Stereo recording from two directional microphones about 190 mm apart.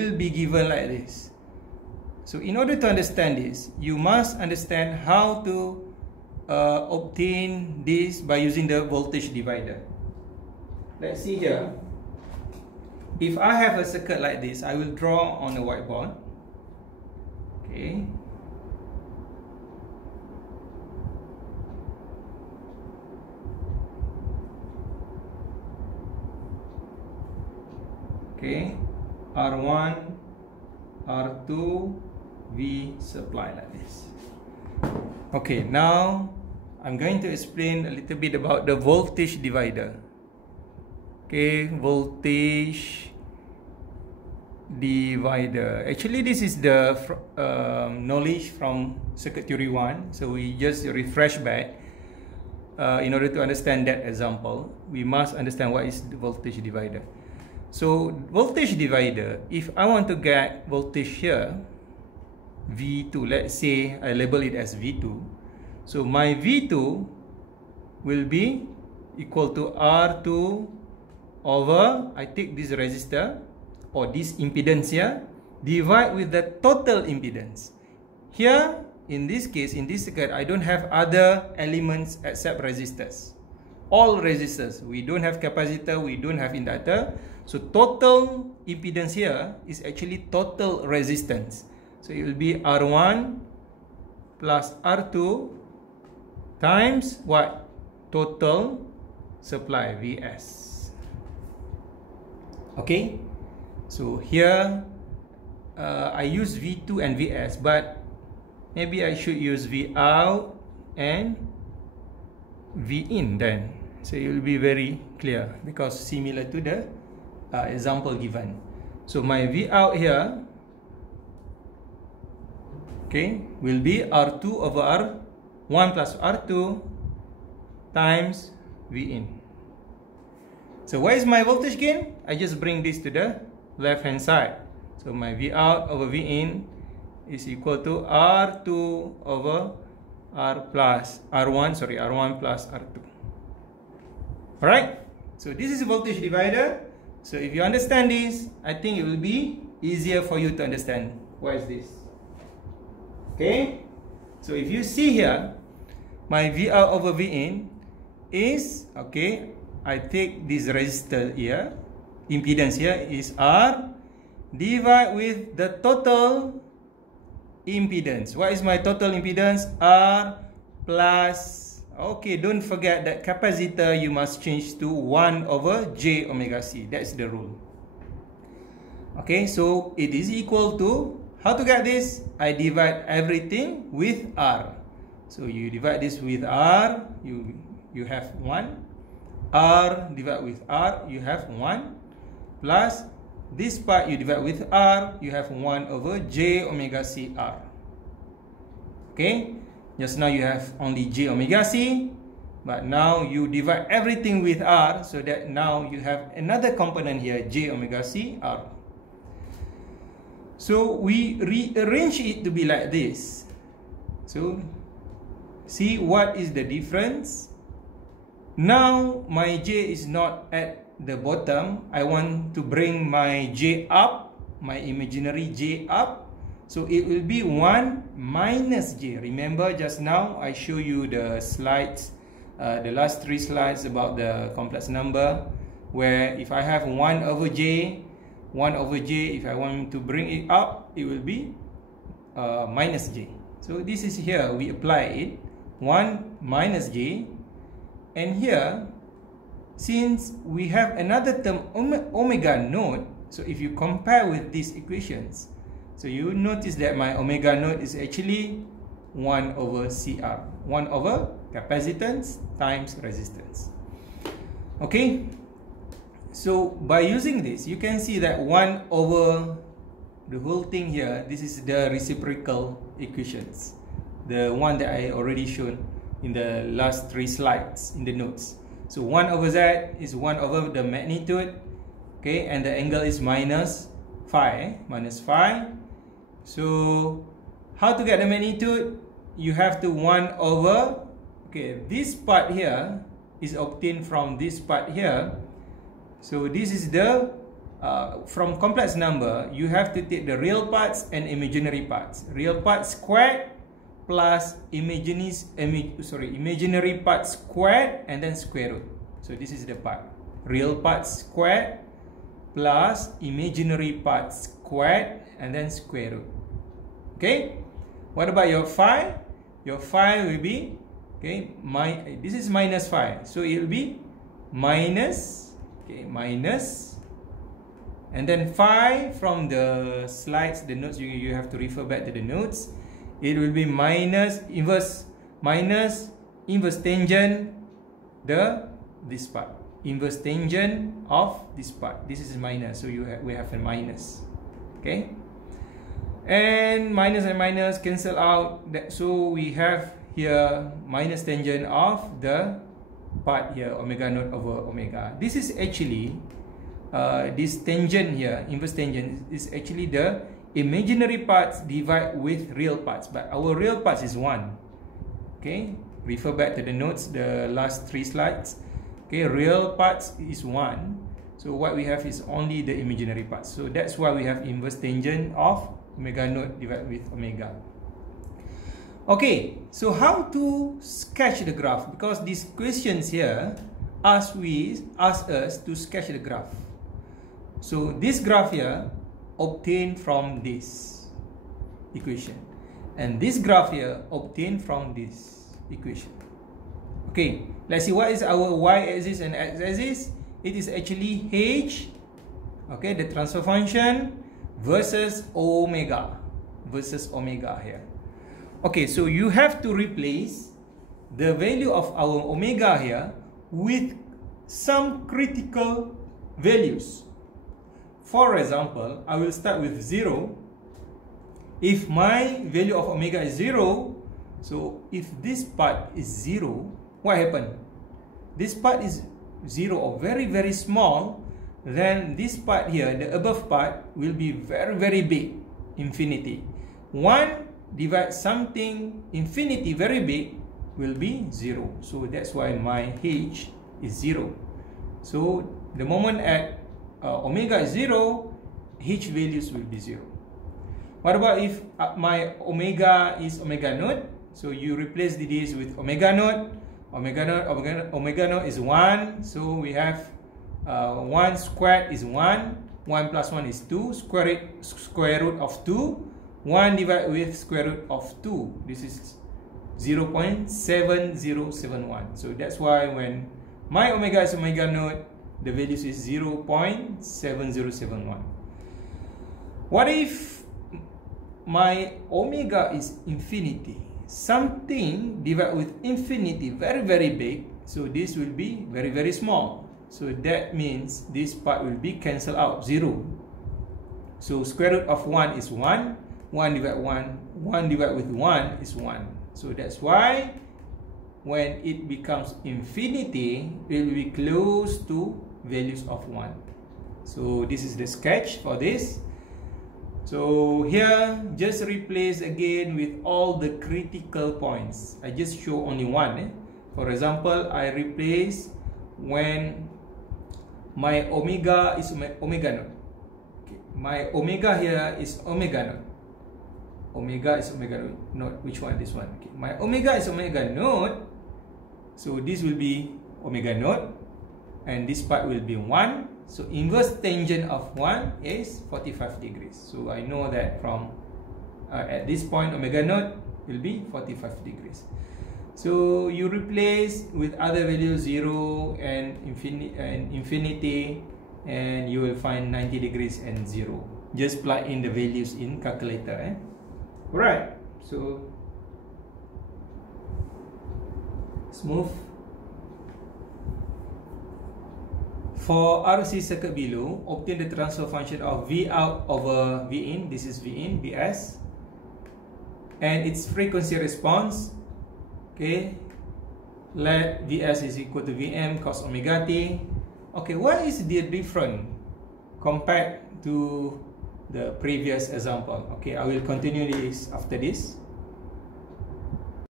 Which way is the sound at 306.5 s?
55° right (ahead or behind).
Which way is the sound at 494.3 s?
55° right (ahead or behind).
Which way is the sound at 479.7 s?
50° right (ahead or behind).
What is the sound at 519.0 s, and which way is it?
A man's voice, 55° right (ahead or behind).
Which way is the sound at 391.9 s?
50° right (ahead or behind).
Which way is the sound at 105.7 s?
55° right (ahead or behind).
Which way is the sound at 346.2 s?
60° right (ahead or behind).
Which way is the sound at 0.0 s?
50° right (ahead or behind).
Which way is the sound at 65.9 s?
65° right (ahead or behind).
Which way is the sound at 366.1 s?
55° right (ahead or behind).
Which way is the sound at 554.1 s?
45° right (ahead or behind).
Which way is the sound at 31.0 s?
60° right (ahead or behind).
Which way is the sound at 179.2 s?
50° right (ahead or behind).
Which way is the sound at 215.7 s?
50° right (ahead or behind).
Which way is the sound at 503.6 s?
55° right (ahead or behind).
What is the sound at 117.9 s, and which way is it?
A man's voice, 55° right (ahead or behind).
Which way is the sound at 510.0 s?
55° right (ahead or behind).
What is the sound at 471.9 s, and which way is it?
A woman's voice, 55° right (ahead or behind).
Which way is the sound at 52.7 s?
60° right (ahead or behind).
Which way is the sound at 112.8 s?
65° right (ahead or behind).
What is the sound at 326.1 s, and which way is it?
Speech, 60° right (ahead or behind).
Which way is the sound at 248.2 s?
55° right (ahead or behind).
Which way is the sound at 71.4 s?
65° right (ahead or behind).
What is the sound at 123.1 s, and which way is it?
A man's voice, 50° right (ahead or behind).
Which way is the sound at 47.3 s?
65° right (ahead or behind).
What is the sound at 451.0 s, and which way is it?
A man's voice, 55° right (ahead or behind).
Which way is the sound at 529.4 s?
55° right (ahead or behind).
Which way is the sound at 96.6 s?
65° right (ahead or behind).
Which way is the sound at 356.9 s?
55° right (ahead or behind).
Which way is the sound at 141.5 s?
60° right (ahead or behind).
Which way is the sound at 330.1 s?
50° right (ahead or behind).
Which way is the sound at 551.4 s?
60° right (ahead or behind).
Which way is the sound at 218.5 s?
50° right (ahead or behind).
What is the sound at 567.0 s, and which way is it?
A man's voice, 50° right (ahead or behind).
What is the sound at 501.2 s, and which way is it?
Speech, 55° right (ahead or behind).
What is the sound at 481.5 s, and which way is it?
A woman's voice, 50° right (ahead or behind).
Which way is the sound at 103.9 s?
55° right (ahead or behind).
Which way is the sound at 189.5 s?
50° right (ahead or behind).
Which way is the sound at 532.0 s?
55° right (ahead or behind).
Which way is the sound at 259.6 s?
50° right (ahead or behind).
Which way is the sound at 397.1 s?
55° right (ahead or behind).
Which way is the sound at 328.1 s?
60° right (ahead or behind).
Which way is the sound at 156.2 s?
50° right (ahead or behind).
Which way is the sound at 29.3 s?
60° right (ahead or behind).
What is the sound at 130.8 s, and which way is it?
A man's voice, 55° right (ahead or behind).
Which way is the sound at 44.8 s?
65° right (ahead or behind).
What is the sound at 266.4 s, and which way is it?
Speech, 55° right (ahead or behind).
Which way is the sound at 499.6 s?
55° right (ahead or behind).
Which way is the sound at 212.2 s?
50° right (ahead or behind).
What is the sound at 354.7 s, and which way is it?
Speech, 55° right (ahead or behind).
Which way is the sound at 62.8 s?
65° right (ahead or behind).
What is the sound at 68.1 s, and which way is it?
Speech, 65° right (ahead or behind).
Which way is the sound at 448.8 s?
50° right (ahead or behind).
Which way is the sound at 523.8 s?
55° right (ahead or behind).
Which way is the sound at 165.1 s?
50° right (ahead or behind).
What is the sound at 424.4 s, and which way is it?
A man's voice, 55° right (ahead or behind).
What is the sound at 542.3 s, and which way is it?
Speech, 55° right (ahead or behind).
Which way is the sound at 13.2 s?
60° right (ahead or behind).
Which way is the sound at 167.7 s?
50° right (ahead or behind).